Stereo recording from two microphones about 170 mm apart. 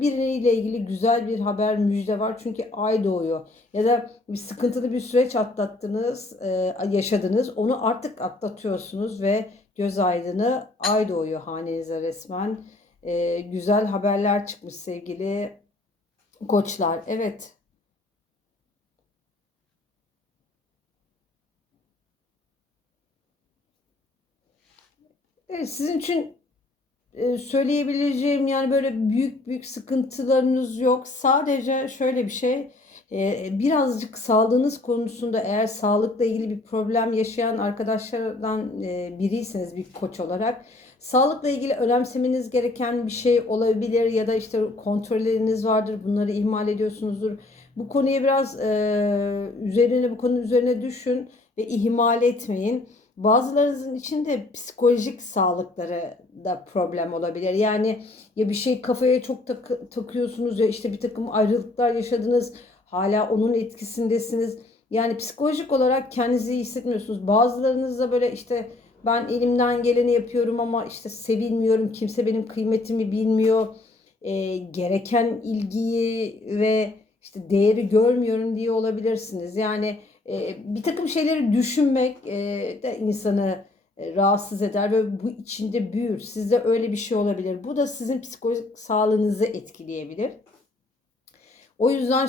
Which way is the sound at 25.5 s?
40° left (ahead or behind).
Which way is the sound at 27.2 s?
40° left (ahead or behind).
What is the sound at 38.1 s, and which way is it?
A woman's voice, 40° left (ahead or behind).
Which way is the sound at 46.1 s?
40° left (ahead or behind).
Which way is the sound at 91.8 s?
40° left (ahead or behind).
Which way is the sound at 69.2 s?
40° left (ahead or behind).